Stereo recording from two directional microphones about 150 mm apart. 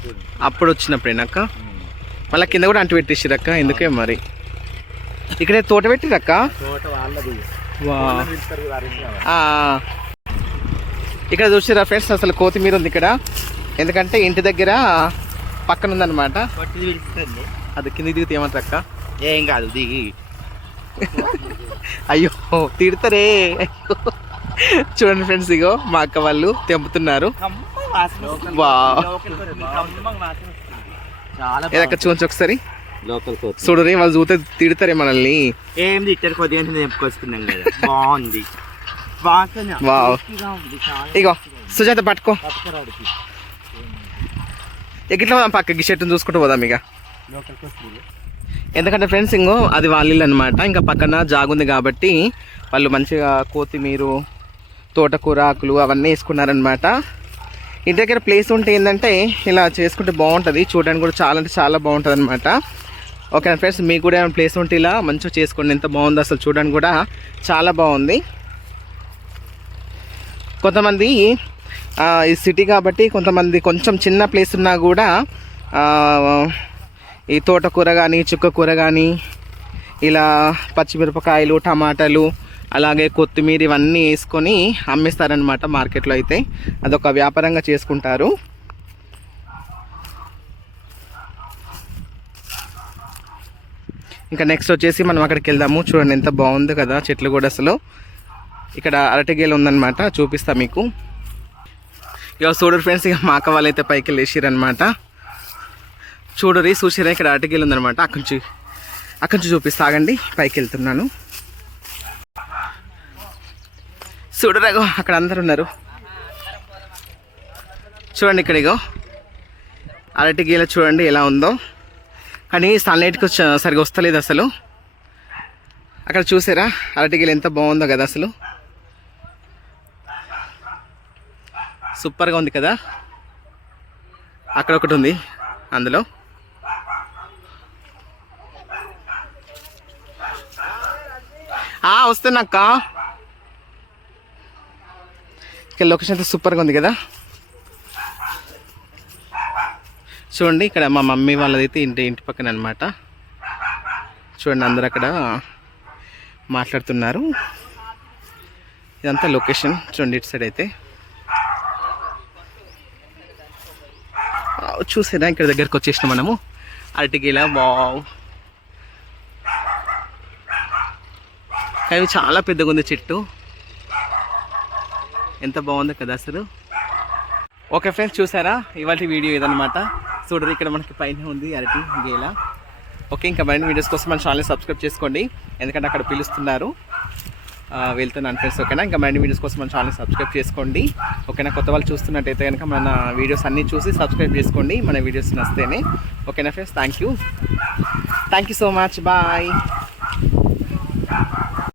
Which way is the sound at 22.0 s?
5° right (ahead or behind).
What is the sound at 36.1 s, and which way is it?
Speech, 20° right (ahead or behind).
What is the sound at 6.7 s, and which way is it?
Speech, 50° left (ahead or behind).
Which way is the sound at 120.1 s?
5° left (ahead or behind).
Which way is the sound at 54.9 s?
25° right (ahead or behind).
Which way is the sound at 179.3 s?
10° right (ahead or behind).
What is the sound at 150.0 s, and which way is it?
A man's voice, centre (ahead or behind).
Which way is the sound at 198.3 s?
5° right (ahead or behind).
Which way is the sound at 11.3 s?
10° right (ahead or behind).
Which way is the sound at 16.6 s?
35° left (ahead or behind).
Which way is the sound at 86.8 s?
30° right (ahead or behind).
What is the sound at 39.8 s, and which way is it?
Speech, 15° right (ahead or behind).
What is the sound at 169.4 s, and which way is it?
Dog, 40° right (ahead or behind).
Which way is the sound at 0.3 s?
5° right (ahead or behind).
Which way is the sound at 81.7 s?
10° right (ahead or behind).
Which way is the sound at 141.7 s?
5° left (ahead or behind).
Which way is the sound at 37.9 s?
10° left (ahead or behind).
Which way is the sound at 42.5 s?
45° right (ahead or behind).